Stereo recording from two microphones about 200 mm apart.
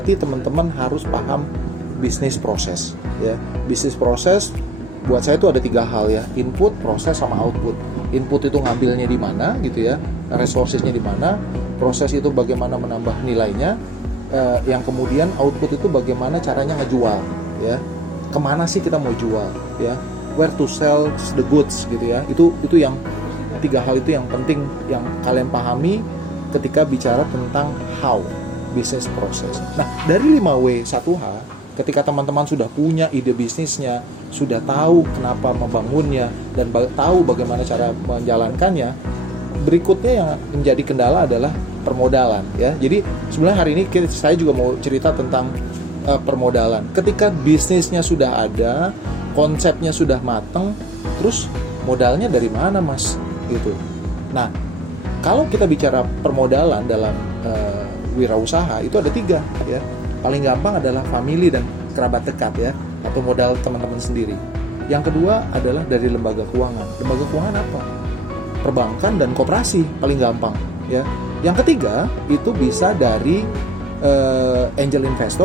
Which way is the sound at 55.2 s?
30° right (ahead or behind).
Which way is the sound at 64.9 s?
40° right (ahead or behind).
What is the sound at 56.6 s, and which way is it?
Speech, 35° right (ahead or behind).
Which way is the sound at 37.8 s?
35° right (ahead or behind).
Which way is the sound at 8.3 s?
25° right (ahead or behind).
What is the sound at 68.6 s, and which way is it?
Speech, 35° right (ahead or behind).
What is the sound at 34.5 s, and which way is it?
Speech, 35° right (ahead or behind).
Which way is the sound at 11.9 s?
25° right (ahead or behind).